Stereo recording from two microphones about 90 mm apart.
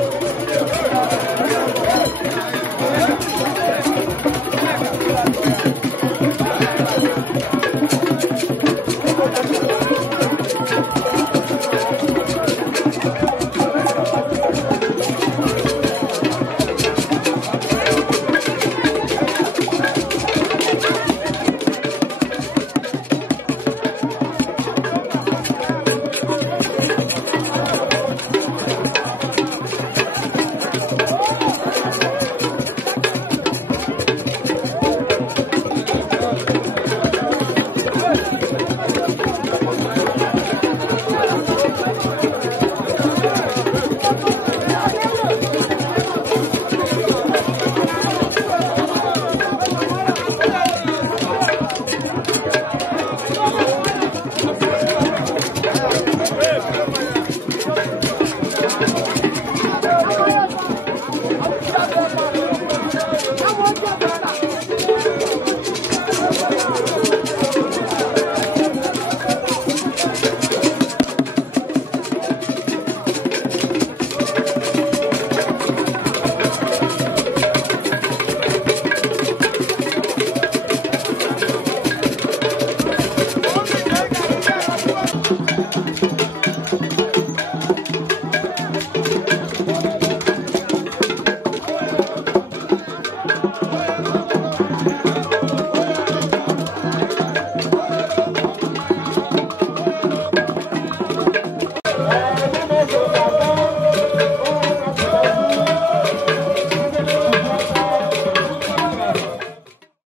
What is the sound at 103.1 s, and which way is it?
Music, 15° right (ahead or behind).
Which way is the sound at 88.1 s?
20° left (ahead or behind).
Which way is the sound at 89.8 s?
20° right (ahead or behind).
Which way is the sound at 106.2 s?
15° right (ahead or behind).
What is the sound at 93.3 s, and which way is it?
Music, 20° right (ahead or behind).